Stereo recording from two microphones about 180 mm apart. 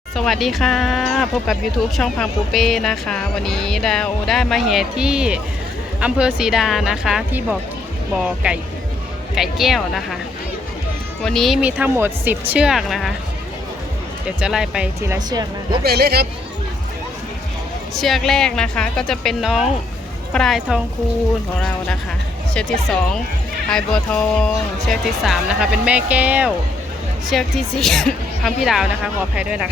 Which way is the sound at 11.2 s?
Centre (ahead or behind).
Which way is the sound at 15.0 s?
20° right (ahead or behind).